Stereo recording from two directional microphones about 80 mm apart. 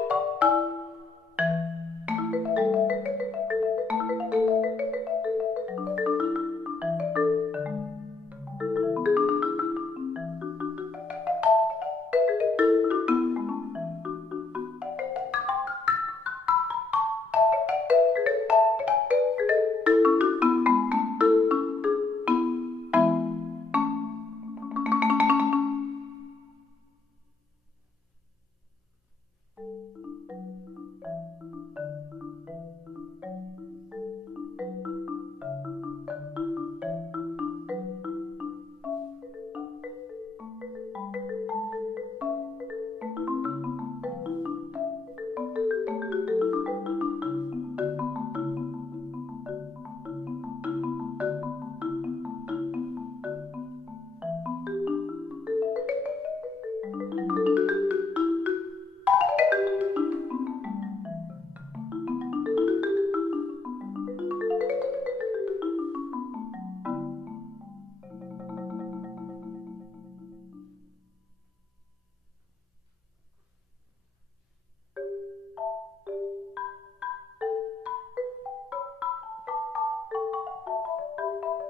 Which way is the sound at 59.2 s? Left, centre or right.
Centre.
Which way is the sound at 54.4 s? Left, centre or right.
Centre.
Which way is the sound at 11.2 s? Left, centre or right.
Centre.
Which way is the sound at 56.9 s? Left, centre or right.
Centre.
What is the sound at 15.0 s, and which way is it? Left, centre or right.
Marimba, centre.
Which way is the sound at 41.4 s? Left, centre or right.
Centre.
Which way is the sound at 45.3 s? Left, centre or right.
Centre.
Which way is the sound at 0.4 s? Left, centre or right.
Centre.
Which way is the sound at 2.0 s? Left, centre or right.
Centre.